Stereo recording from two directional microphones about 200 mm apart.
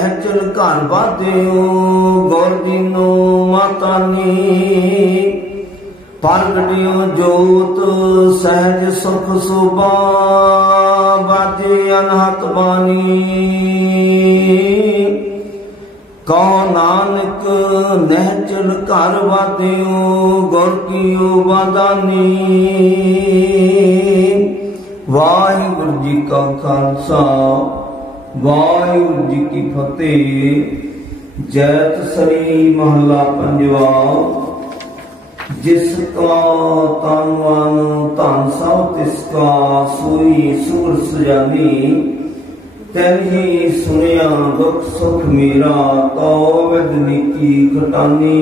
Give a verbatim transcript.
चल घर बाधियो गौर दीनो माता नी प्रगटियो जोत सहज सुख सुबा बाजे अनहत बानी कहो नानक नहचल घर बाधियो गौर कियो बादानी। वाहिगुरु जी का खालसा वाहिगुरु जी की फतेह। जैत सरी महला पंजवा। जिसका तानवान तान सब तिसका सोई सुर सजानी तैन ही सुनिया दुख सुख मेरा तो वैदनी की खटानी।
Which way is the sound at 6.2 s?
25° left (ahead or behind).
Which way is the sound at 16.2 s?
25° left (ahead or behind).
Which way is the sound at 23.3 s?
25° left (ahead or behind).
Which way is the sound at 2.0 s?
25° left (ahead or behind).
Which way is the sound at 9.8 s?
25° left (ahead or behind).